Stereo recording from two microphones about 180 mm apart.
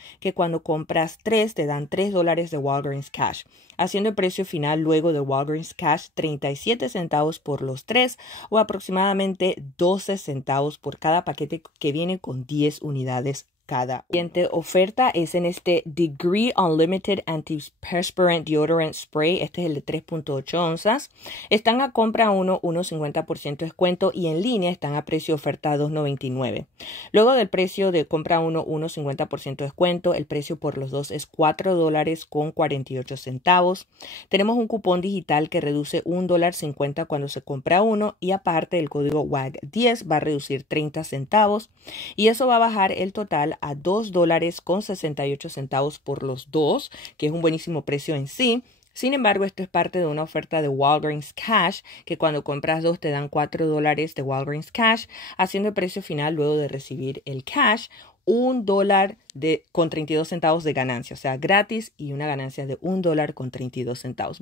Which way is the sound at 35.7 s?
45° left (ahead or behind).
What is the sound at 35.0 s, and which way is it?
Speech, 20° left (ahead or behind).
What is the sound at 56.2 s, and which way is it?
Speech, 15° left (ahead or behind).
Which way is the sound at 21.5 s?
15° left (ahead or behind).